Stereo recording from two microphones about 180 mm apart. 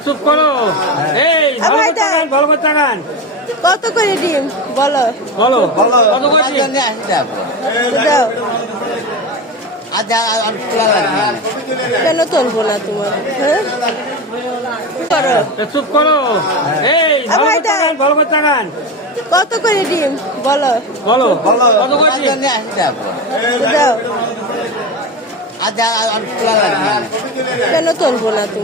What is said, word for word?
চুপ করো। এই ভালো কথা গান, ভালো কথা গান। কত করে ডিম বলো? বলো বলো কত করে ডিম? দাও। আচ্ছা আর খোলা লাগবে। কেন তুলবো না তোমার? হ্যাঁ করো। চুপ করো। এই ভালো কথা গান, ভালো কথা গান। কত করে ডিম বলো? বলো বলো কত করে ডিম? দাও। আচ্ছা আর খোলা লাগবে। কেন তুলবো না তুমি?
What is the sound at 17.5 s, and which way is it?
A woman's voice, 15° left (ahead or behind).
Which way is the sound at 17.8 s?
30° left (ahead or behind).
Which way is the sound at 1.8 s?
15° left (ahead or behind).